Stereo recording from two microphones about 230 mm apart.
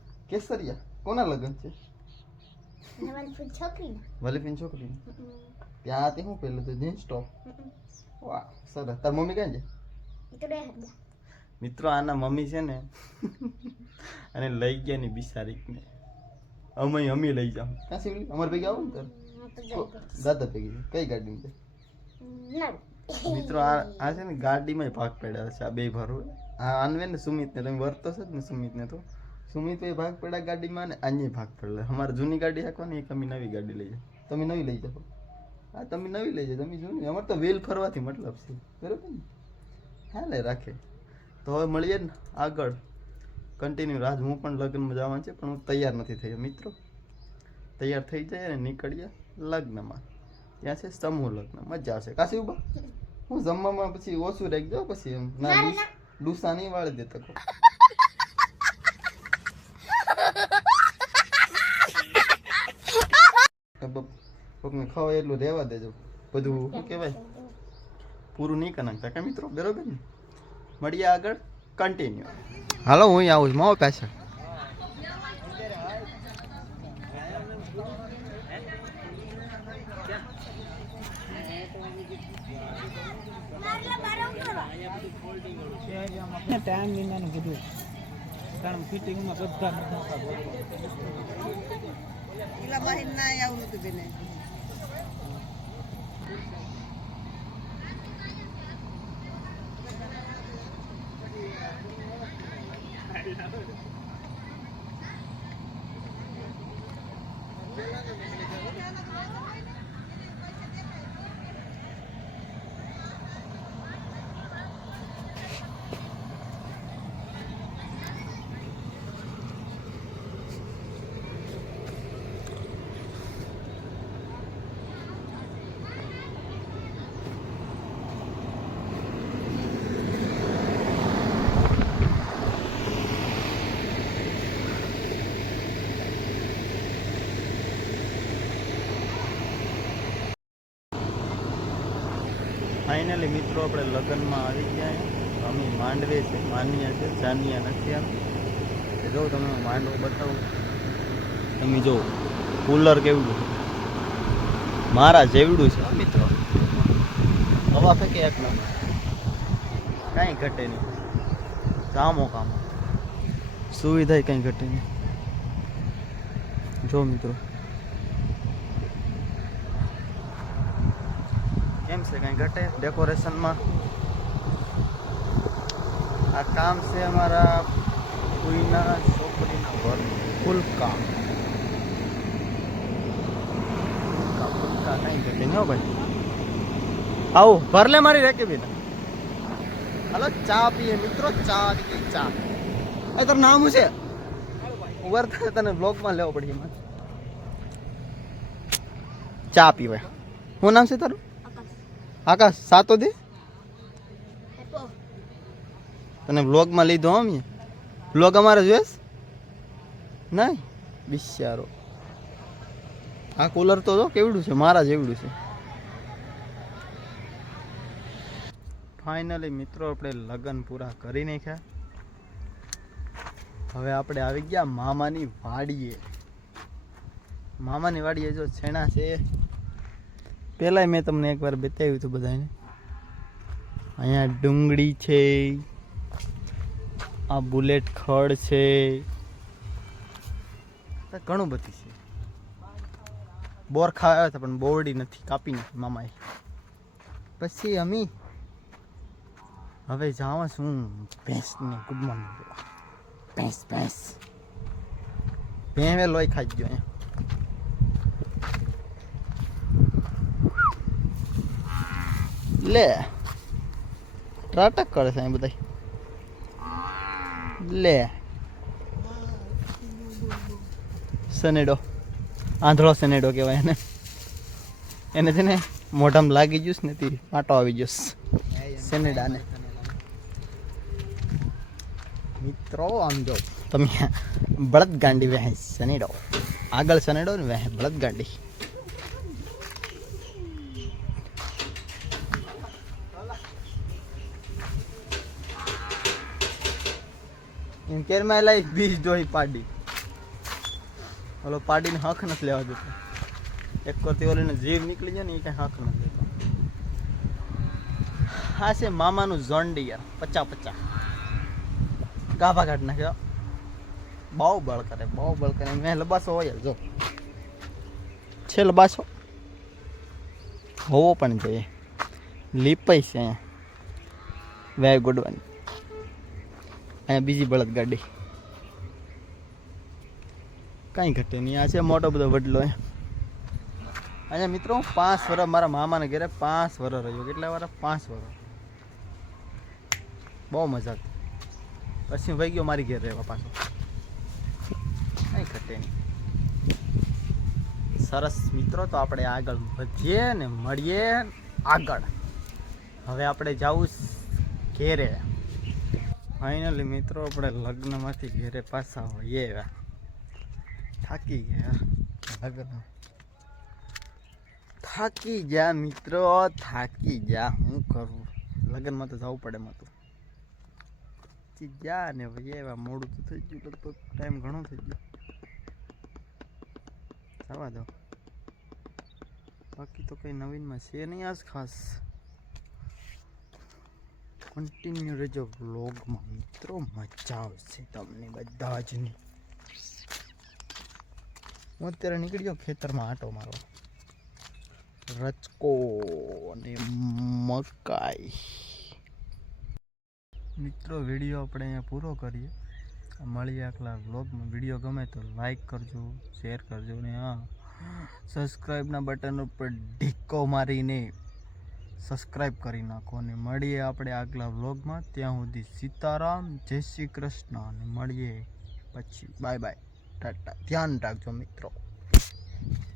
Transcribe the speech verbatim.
केसरिया कोणा लग्न છે વલ્ફીન છોકરીના વલ્ફીન છોકરીના ત્યાં તે હું પહેલું તો જીન્સ ટોપ વાહ સરસ તાર મમ્મી ક્યાં છે ઇકડે હતા મિત્રો આના મમ્મી છે ને અને લઈ ગયા ની બિચારીને અમે અમે લઈ જાવ ક્યાં સિવલી અમાર ભેગી આવો ને દાદા ભેગી કઈ ગાડીમાં છે ના મિત્રો આ આ છે ને ગાડીમાં ભાગ પડ્યા છે આ બે ભરો આ આનવે ને સુમિત ને તમે વર્તો છો ને સુમિત ને તો સુમિત ભાઈ ભાગ પડ્યા ગાડીમાં ને આની ભાગ પડ્યા અમારી જૂની ગાડી હાકવાની એક અમે નવી ગાડી લઈ જાય તમે નવી લઈ જાઓ હા તમે નવી લઈ જાય તમે જૂની અમારે તો વેલ ફરવાથી મતલબ છે બરાબર ને હા લે રાખે તો હવે મળીએ ને આગળ કન્ટિન્યુ રાજ હું પણ લગ્નમાં જવાનું છે પણ હું તૈયાર નથી થયો મિત્રો તૈયાર થઈ જાય ને નીકળીએ લગ્નમાં ત્યાં છે સમૂહ લગ્ન મજા આવશે કાશી ઉભા હું જમવામાં પછી ઓછું રાખજો પછી એમ ના ડૂસા નહીં વાળી દેતા કો કોકને ખવાય એટલું રહેવા દેજો બધું શું કહેવાય પૂરું નહીં કરી નાખતા કે મિત્રો બરોબર ને મળીએ આગળ કન્ટિન્યુ હાલો હું આવું છું માવો પાછળ ટાઈમ લીધા બધું કારણ ફિટિંગમાં બધા પેલા બહાર ના આવું હતું બેને ફાઇનલી મિત્રો આપણે લગ્નમાં આવી ગયા અમે માંડવે છે માન્યા છે જાનિયા નથી આમ જો તમે માંડવો બતાવો તમે જો કુલર કેવડું છે મારા જેવડું છે મિત્રો હવા ફેંકે એક નંબર કાંઈ ઘટે નહીં કામો કામો સુવિધા કંઈ ઘટે નહીં જો મિત્રો કેમ છે કંઈ ઘટે ડેકોરેશનમાં આ કામ છે અમારા કોઈના છોકરીના ઘર ફૂલ કામ ફૂલ કામ કંઈ ઘટે નહીં હો ભાઈ આવો ભરલે મારી રેકે બેન હાલો ચા પીએ મિત્રો ચા પીએ ચા એ તારું નામ શું છે ઉભર તને બ્લોગમાં લેવો પડશે એમાં ચા પીવાય શું નામ છે તારું આકાશ સાતો દે તને વ્લોગમાં લીધો અમે વ્લોગ અમારે જોઈશ નહીં બિચારો આ કુલર તો જો કેવડું છે મારા જેવડું છે ફાઇનલી મિત્રો આપણે લગ્ન પૂરા કરી નાખ્યા હવે આપણે આવી ગયા મામાની વાડીએ મામાની વાડીએ જો છેણા છે, પહેલાં મેં તમને એકવાર બતાવ્યું હતું બધાને. અહીંયા ડુંગળી છે, આ બુલેટ ખડ છે, ઘણું બધું છે. બોર ખાવા હતા પણ બોરડી નથી, કાપી નથી મામાએ. પછી અમી હવે જાવા શું ભેંસને ગુડ મોર્નિંગ. ભેંસ ભેંસ ભેંવે લોહી ખાઈ ગયો અહીંયા. લે ત્રાટક કરે છે અહીં બધા. લે સનેડો, આંધળો સનેડો કહેવાય એને. એને છે ને મોઢામાં લાગી ગયું ને તે પાટો આવી ગયો સનેડાને. મિત્રો આમ જો તમે બળદ ગાંડી વહે સનેડો, આગળ સનેડો ને વહે બળદ ગાંડી. એમ કેરમાં લાઈ બીજ જોઈ પાડી. ઓલો પાડીને હક નથી લેવા દેતો. એક કરતી ઓલીને જીવ નીકળી જાય ને એ કઈ હક નથી લેતો. આ છે મામાનું ઝોન્ડિયર પચા પચા. ગાભા કાઢ નાખ્યો. બહુ બળ કરે, બહુ બળ કરે. મેં લબાસો હોય જો છે, લબાસો હોવો પણ જોઈએ. લીપાઈ છે અહીંયા વેર ગોડવાની. અહીંયા બીજી બળદ ગાડી કાંઈ ઘટે નહીં. આ છે મોટો બધો વડલો. અહીંયા મિત્રો પાંચ વર્ષ મારા મામાને ઘરે પાંચ વર્ષ રહ્યો. કેટલા વર્ષ? પાંચ વર્ષ. બહુ મજા હતી. પછી વહી ગયો મારી ઘેર રહેવા પાછો. કાંઈ ઘટે નહીં. સરસ મિત્રો, તો આપણે આગળ વધીએ ને મળીએ આગળ. હવે આપણે જવું ઘેરે. ફાઇનલી મિત્રો આપણે લગ્નમાંથી ઘેરે પાછા હોઈએ. થાકી ગયા લગ્ન, થાકી ગયા મિત્રો, થાકી ગયા. હું કરું, લગ્નમાં તો જવું પડે. એમાં તો ગયા ને ભાઈ એવા મોડું તો થઈ ગયું. લગભગ ટાઈમ ઘણો થઈ ગયો. જવા દો. બાકી તો કંઈ નવીનમાં છે નહીં આજ ખાસ. કન્ટિન્યુ રહેજો વ્લોગમાં મિત્રો, મજા આવશે તમને બધા જ ની. હું અત્યારે નીકળી ગયો ખેતરમાં આંટો મારવા. રચકો અને મકાઈ. મિત્રો વિડીયો આપણે અહીંયા પૂરો કરીએ. મળીએ આટલા વ્લોગમાં. વિડીયો ગમે તો લાઈક કરજો, શેર કરજો ને હા સબસ્ક્રાઈબના બટન ઉપર ઢીકો મારીને સબસ્ક્રાઈબ કરી નાખો. અને મળીએ આપણે આગલા વ્લોગમાં. ત્યાં સુધી સીતારામ, જય શ્રી કૃષ્ણ. અને મળીએ પછી. Bye bye, Tata. ધ્યાન રાખજો મિત્રો.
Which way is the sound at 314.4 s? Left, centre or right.
Centre.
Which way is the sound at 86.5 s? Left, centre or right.
Right.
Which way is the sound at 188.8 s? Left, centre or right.
Left.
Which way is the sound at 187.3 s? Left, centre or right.
Centre.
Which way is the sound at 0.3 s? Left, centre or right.
Centre.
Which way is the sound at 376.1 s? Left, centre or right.
Left.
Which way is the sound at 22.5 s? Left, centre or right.
Centre.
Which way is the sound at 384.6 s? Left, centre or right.
Centre.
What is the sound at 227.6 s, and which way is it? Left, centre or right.
Speech, centre.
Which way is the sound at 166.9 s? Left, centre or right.
Centre.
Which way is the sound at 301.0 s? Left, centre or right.
Centre.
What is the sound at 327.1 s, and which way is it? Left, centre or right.
A man's voice, centre.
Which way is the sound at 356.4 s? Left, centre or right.
Centre.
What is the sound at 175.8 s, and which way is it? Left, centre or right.
Speech, centre.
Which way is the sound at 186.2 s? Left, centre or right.
Left.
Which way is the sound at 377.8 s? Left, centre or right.
Left.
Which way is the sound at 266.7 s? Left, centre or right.
Centre.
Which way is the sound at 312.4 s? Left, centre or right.
Centre.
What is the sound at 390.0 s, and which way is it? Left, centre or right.
Horse, centre.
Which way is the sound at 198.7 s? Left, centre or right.
Centre.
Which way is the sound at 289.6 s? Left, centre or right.
Centre.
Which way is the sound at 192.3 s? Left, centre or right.
Right.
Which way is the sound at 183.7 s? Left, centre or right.
Centre.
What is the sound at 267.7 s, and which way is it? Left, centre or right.
Speech, centre.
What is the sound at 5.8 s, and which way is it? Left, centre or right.
A man's voice, centre.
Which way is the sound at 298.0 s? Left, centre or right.
Centre.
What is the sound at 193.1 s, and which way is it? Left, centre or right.
A man's voice, left.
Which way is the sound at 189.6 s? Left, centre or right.
Right.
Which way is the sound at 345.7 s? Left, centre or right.
Centre.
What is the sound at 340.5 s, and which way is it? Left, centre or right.
A man's voice, centre.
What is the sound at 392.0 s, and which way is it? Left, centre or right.
Speech, centre.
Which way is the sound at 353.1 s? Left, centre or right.
Centre.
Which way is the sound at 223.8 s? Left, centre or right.
Centre.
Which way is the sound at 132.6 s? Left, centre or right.
Left.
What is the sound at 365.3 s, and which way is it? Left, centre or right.
Speech, centre.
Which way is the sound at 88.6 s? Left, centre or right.
Right.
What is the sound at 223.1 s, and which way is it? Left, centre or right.
Walk, centre.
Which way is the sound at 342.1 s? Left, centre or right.
Centre.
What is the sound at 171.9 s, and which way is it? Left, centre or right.
Speech, centre.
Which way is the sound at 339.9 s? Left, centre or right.
Centre.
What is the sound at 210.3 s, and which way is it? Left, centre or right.
Speech, centre.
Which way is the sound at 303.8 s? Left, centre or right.
Centre.